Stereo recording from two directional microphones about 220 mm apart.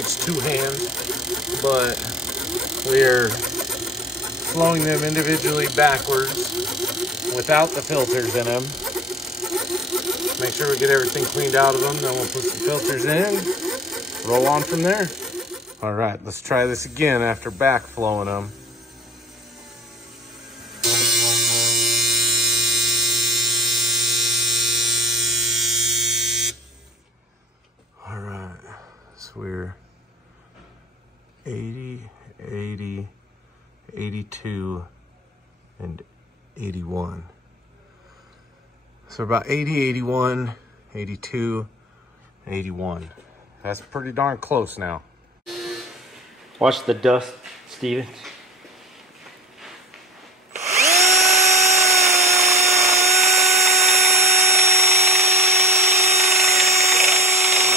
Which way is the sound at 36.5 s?
15° right (ahead or behind).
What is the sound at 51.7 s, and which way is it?
Tools, 15° right (ahead or behind).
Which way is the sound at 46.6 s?
Centre (ahead or behind).